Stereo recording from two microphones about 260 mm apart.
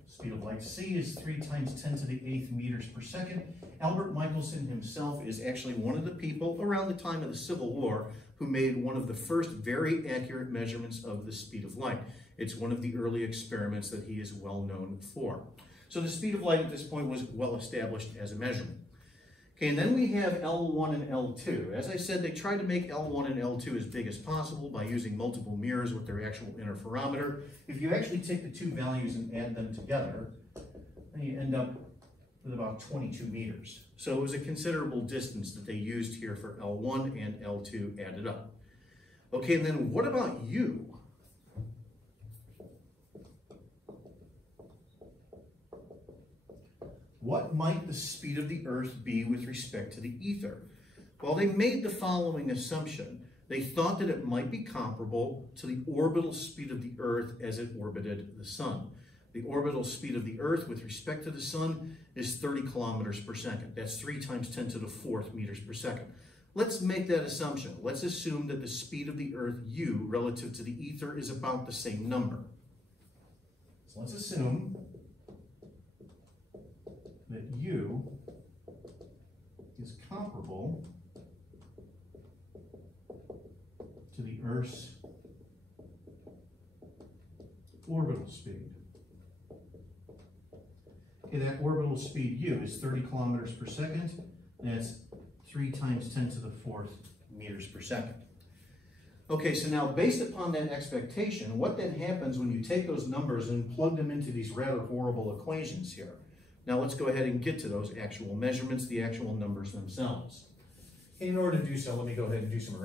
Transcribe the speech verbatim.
Speed of light c is three times ten to the eighth meters per second. Albert Michelson himself is actually one of the people around the time of the Civil War who made one of the first very accurate measurements of the speed of light. It's one of the early experiments that he is well known for. So the speed of light at this point was well established as a measurement. Okay, and then we have L one and L two. As I said, they tried to make L one and L two as big as possible by using multiple mirrors with their actual interferometer. If you actually take the two values and add them together, then you end up with about twenty-two meters. So it was a considerable distance that they used here for L one and L two added up. Okay, and then what about U? What might the speed of the Earth be with respect to the ether? Well, they made the following assumption. They thought that it might be comparable to the orbital speed of the Earth as it orbited the Sun. The orbital speed of the Earth with respect to the Sun is thirty kilometers per second. That's three times ten to the fourth meters per second. Let's make that assumption. Let's assume that the speed of the Earth, U, relative to the ether is about the same number. So let's assume that U is comparable to the Earth's orbital speed. Okay, that orbital speed U is thirty kilometers per second. That's three times ten to the fourth meters per second. Okay, so now based upon that expectation, what then happens when you take those numbers and plug them into these rather horrible equations here? Now let's go ahead and get to those actual measurements, the actual numbers themselves. In order to do so, let me go ahead and do some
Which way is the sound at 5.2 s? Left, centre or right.
Centre.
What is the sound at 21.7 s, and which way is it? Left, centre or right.
A man's voice, centre.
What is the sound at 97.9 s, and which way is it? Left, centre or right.
Speech, centre.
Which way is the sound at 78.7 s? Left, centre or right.
Centre.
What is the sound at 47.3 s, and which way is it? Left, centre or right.
Speech, centre.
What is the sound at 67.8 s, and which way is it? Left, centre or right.
Speech, centre.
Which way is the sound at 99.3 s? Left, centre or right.
Centre.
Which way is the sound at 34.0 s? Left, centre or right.
Centre.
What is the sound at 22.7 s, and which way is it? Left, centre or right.
A man's voice, centre.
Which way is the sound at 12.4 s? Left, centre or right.
Centre.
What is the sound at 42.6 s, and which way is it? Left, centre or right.
Writing, centre.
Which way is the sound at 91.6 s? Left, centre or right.
Centre.